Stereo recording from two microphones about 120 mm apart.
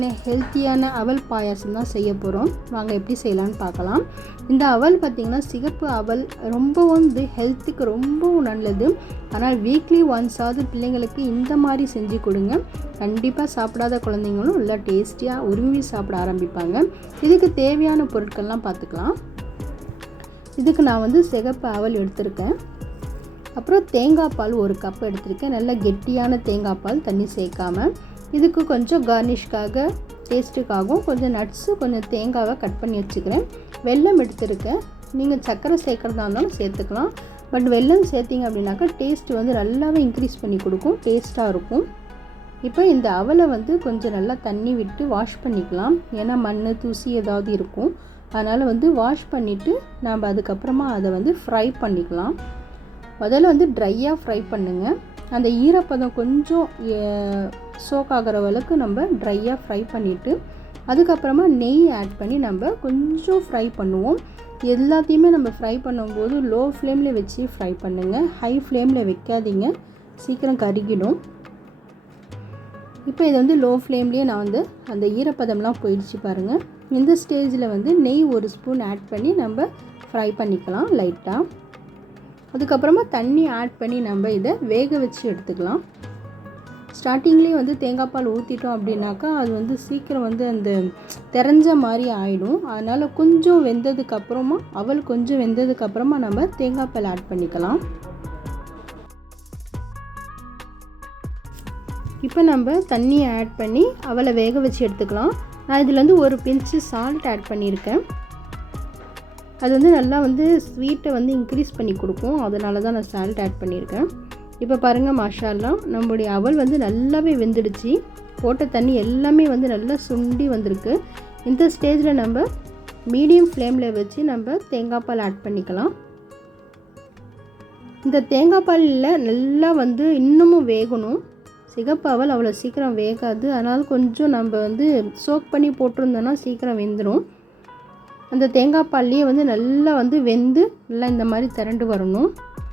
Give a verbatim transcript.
ஹெல்த்தியான அவல் பாயாசம் தான் செய்ய போகிறோம். வாங்க எப்படி செய்யலான்னு பார்க்கலாம். இந்த அவல் பார்த்திங்கன்னா சிகப்பு அவல் ரொம்ப வந்து ஹெல்த்துக்கு ரொம்பவும் நல்லது. ஆனால் வீக்லி ஒன்ஸாவது பிள்ளைங்களுக்கு இந்த மாதிரி செஞ்சு கொடுங்க. கண்டிப்பாக சாப்பிடாத குழந்தைங்களும் நல்லா டேஸ்டியாக உருவி சாப்பிட ஆரம்பிப்பாங்க. இதுக்கு தேவையான பொருட்கள்லாம் பார்த்துக்கலாம். இதுக்கு நான் வந்து சிகப்பு அவல் எடுத்திருக்கேன். அப்புறம் தேங்காய் பால் ஒரு கப் எடுத்திருக்கேன். நல்ல கெட்டியான தேங்காய் பால், தண்ணி சேர்க்காமல். இதுக்கு கொஞ்சம் கார்னிஷ்காக டேஸ்ட்டுக்காகவும் கொஞ்சம் நட்ஸு கொஞ்சம் தேங்காவை கட் பண்ணி வச்சுக்கிறேன். வெல்லம் எடுத்துருக்கேன். நீங்கள் சர்க்கரை சேர்க்குறதா இருந்தாலும் சேர்த்துக்கலாம். பட் வெல்லம் சேர்த்திங்க அப்படின்னாக்கா டேஸ்ட்டு வந்து நல்லாவே இன்க்ரீஸ் பண்ணி கொடுக்கும், டேஸ்ட்டாக இருக்கும். இப்போ இந்த அவலை வந்து கொஞ்சம் நல்லா தண்ணி விட்டு வாஷ் பண்ணிக்கலாம். ஏன்னா மண் தூசி ஏதாவது இருக்கும். அதனால் வந்து வாஷ் பண்ணிவிட்டு நம்ம அதுக்கப்புறமா அதை வந்து ஃப்ரை பண்ணிக்கலாம். முதல்ல வந்து ட்ரையாக ஃப்ரை பண்ணுங்கள். அந்த ஈரப்பதம் கொஞ்சம் சோக் ஆகிற அளவுக்கு நம்ம ட்ரையாக ஃப்ரை பண்ணிவிட்டு அதுக்கப்புறமா நெய் ஆட் பண்ணி நம்ம கொஞ்சம் ஃப்ரை பண்ணுவோம். எல்லாத்தையுமே நம்ம ஃப்ரை பண்ணும்போது லோ ஃப்ளேமில் வச்சு ஃப்ரை பண்ணுங்கள். ஹை ஃப்ளேமில் வைக்காதீங்க, சீக்கிரம் கருகிடும். இப்போ இதை வந்து லோ ஃப்ளேம்லேயே நான் வந்து அந்த ஈரப்பதம்லாம் போயிடுச்சு பாருங்கள். இந்த ஸ்டேஜில் வந்து நெய் ஒரு ஸ்பூன் ஆட் பண்ணி நம்ம ஃப்ரை பண்ணிக்கலாம் லைட்டாக. அதுக்கப்புறமா தண்ணி ஆட் பண்ணி நம்ம இதை வேக வச்சு எடுத்துக்கலாம். ஸ்டார்டிங்லேயே வந்து தேங்காய் பால் ஊற்றிட்டோம் அப்படின்னாக்கா அது வந்து சீக்கிரம் வந்து அந்த தெரிஞ்ச மாதிரி ஆகிடும். அதனால் கொஞ்சம் வெந்ததுக்கப்புறமா அவல் கொஞ்சம் வெந்ததுக்கப்புறமா நம்ம தேங்காய் பால் ஆட் பண்ணிக்கலாம். இப்போ நம்ம தண்ணியை ஆட் பண்ணி அவலை வேக வச்சு எடுத்துக்கலாம். நான் இதில் வந்து ஒரு பிஞ்சு சால்ட் ஆட் பண்ணியிருக்கேன். அது வந்து நல்லா வந்து ஸ்வீட்டை வந்து இன்க்ரீஸ் பண்ணி கொடுக்கும். அதனால தான் நான் சால்ட் ஆட் பண்ணியிருக்கேன். இப்போ பாருங்கள், மாஷால்லாம் நம்மளுடைய அவல் வந்து நல்லாவே வெந்துடுச்சு. போட்ட தண்ணி எல்லாமே வந்து நல்லா சுண்டி வந்திருக்கு. இந்த ஸ்டேஜில் நம்ம மீடியம் ஃப்ளேமில் வச்சு நம்ம தேங்காய் பால் ஆட் பண்ணிக்கலாம். இந்த தேங்காய் பாலில் நல்லா வந்து இன்னமும் வேகணும். சிகப்பு அவல் அவ்வளோ சீக்கிரம் வேகாது. அதனால் கொஞ்சம் நம்ம வந்து சோக் பண்ணி போட்டிருந்தோன்னா சீக்கிரம் வெந்துடும். அந்த தேங்காய் பால்லையே வந்து நல்லா வந்து வெந்து நல்லா இந்த மாதிரி திரண்டு வரணும்.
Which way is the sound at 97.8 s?
Centre (ahead or behind).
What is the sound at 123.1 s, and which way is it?
A woman's voice, 20° right (ahead or behind).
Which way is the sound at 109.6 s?
25° right (ahead or behind).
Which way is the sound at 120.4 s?
25° right (ahead or behind).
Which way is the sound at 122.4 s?
Centre (ahead or behind).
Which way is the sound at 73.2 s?
25° right (ahead or behind).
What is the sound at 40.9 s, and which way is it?
Speech, 30° right (ahead or behind).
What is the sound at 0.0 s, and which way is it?
A woman's voice, 30° right (ahead or behind).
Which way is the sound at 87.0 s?
25° right (ahead or behind).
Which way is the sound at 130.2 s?
10° right (ahead or behind).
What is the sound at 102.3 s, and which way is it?
A woman's voice, 20° right (ahead or behind).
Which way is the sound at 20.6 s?
25° right (ahead or behind).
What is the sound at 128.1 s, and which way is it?
A woman's voice, 20° right (ahead or behind).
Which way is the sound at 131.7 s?
20° right (ahead or behind).